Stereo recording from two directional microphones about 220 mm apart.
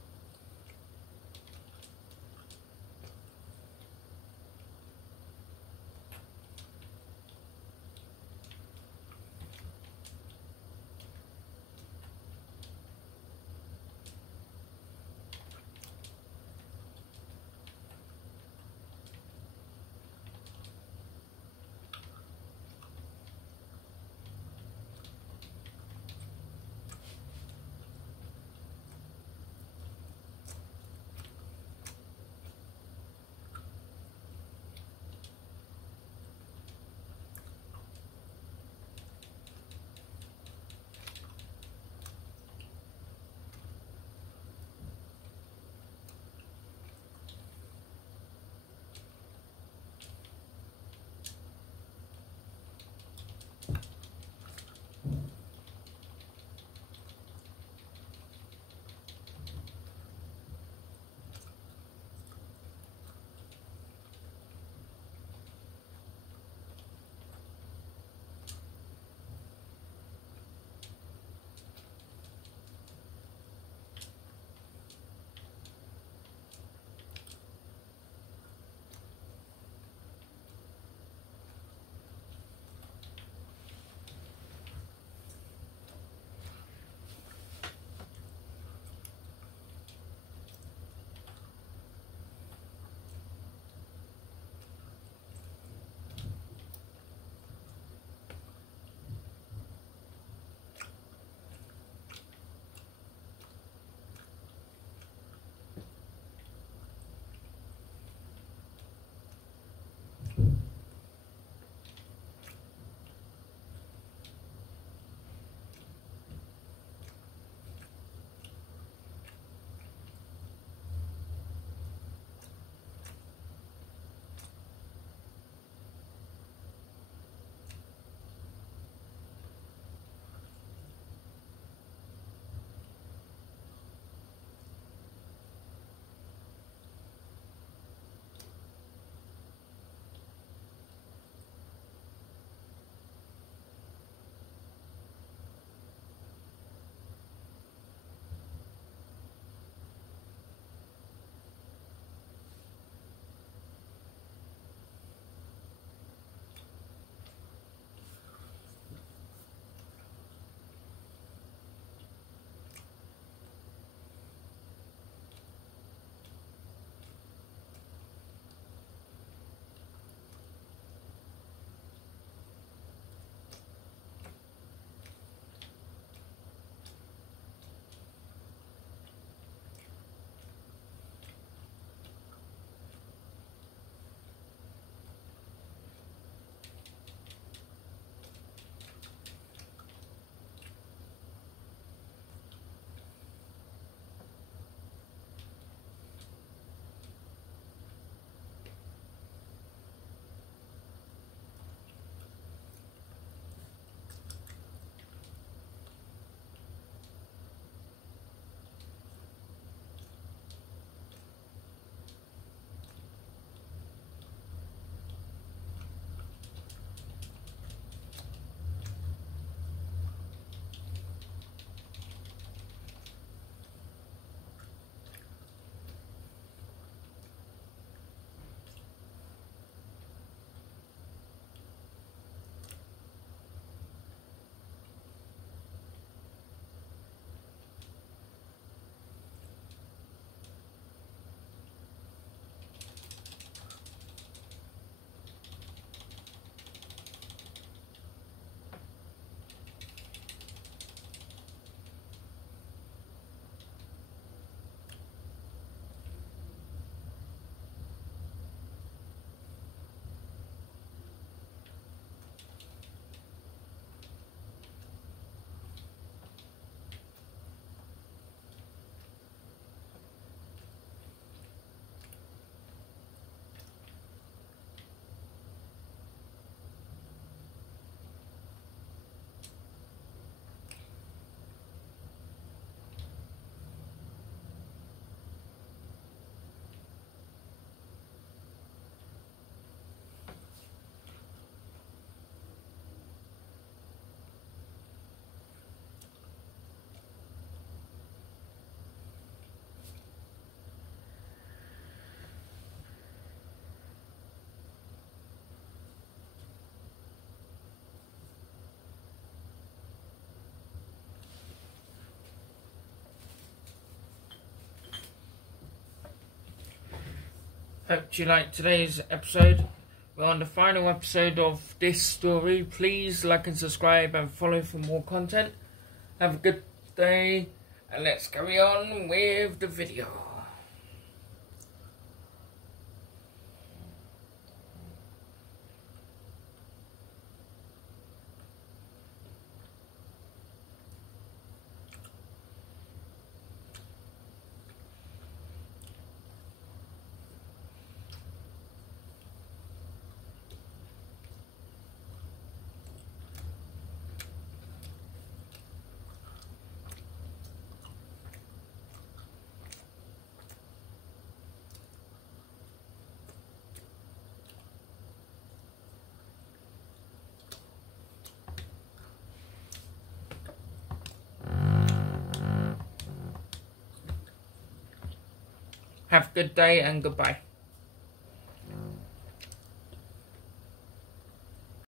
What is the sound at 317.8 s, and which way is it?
Speech, 45° right (ahead or behind).